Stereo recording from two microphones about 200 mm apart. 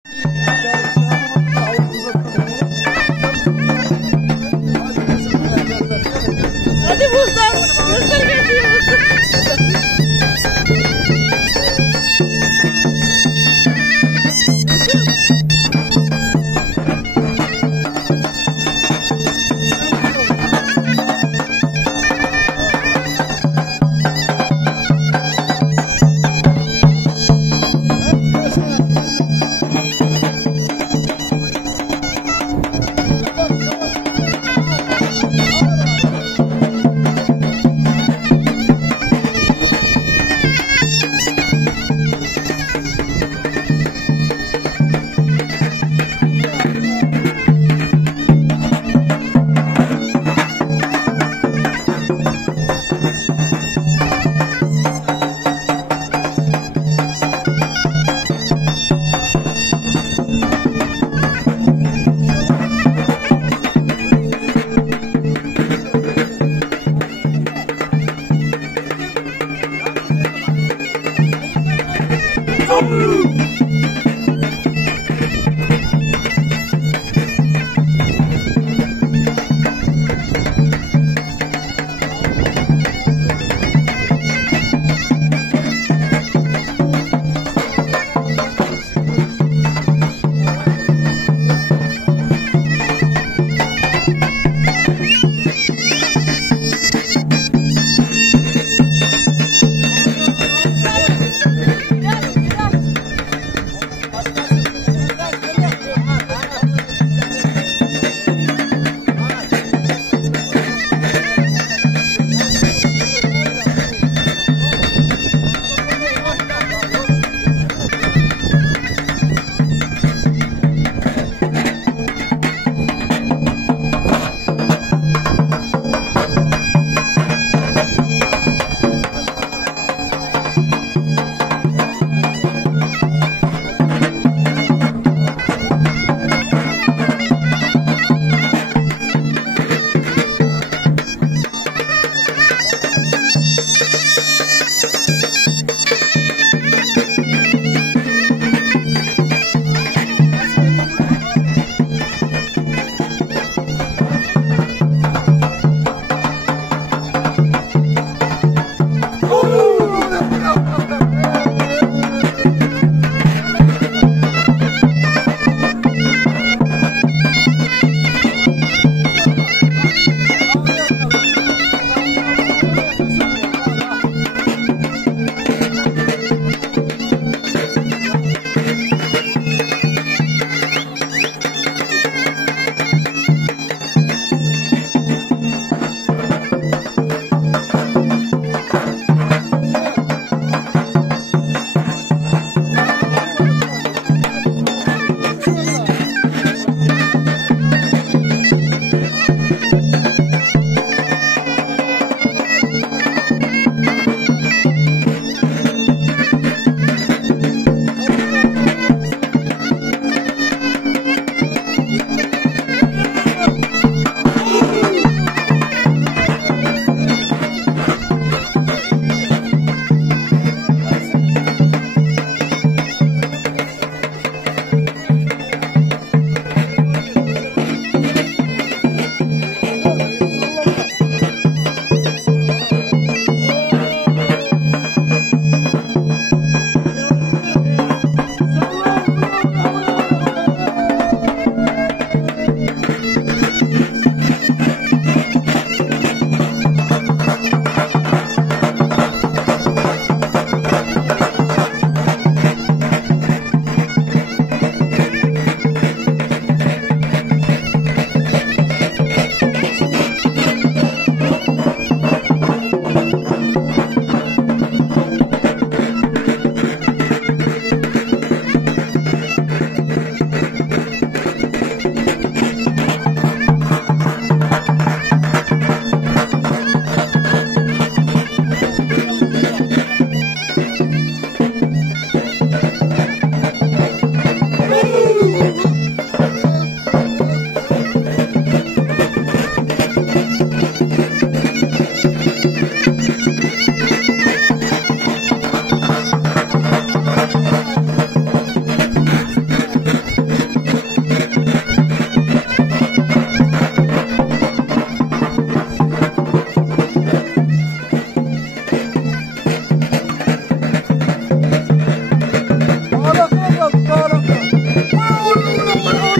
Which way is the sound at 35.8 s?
Centre (ahead or behind).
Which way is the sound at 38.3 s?
55° left (ahead or behind).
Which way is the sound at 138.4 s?
35° left (ahead or behind).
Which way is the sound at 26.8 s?
30° left (ahead or behind).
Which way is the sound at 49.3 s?
5° left (ahead or behind).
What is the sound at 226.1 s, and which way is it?
Music, 55° right (ahead or behind).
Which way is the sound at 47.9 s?
30° left (ahead or behind).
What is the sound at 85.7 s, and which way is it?
Bagpipes, 55° left (ahead or behind).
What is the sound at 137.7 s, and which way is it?
Bagpipes, 25° left (ahead or behind).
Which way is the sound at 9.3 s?
55° right (ahead or behind).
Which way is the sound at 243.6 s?
35° left (ahead or behind).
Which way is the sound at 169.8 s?
55° right (ahead or behind).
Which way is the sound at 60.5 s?
25° right (ahead or behind).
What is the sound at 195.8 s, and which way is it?
Music, 60° right (ahead or behind).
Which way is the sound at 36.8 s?
40° left (ahead or behind).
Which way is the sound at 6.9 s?
10° left (ahead or behind).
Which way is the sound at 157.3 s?
30° left (ahead or behind).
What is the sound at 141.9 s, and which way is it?
Music, 20° left (ahead or behind).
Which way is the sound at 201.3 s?
40° right (ahead or behind).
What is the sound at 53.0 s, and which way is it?
Music, 25° right (ahead or behind).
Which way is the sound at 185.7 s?
30° left (ahead or behind).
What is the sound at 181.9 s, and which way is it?
Music, 60° left (ahead or behind).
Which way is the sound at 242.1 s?
60° left (ahead or behind).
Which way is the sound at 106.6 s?
60° left (ahead or behind).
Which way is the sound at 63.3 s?
45° left (ahead or behind).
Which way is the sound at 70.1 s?
55° left (ahead or behind).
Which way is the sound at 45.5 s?
55° left (ahead or behind).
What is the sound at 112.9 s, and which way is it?
Bagpipes, 60° left (ahead or behind).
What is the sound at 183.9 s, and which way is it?
Music, 45° left (ahead or behind).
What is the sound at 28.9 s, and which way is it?
Music, 25° left (ahead or behind).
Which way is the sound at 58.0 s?
35° right (ahead or behind).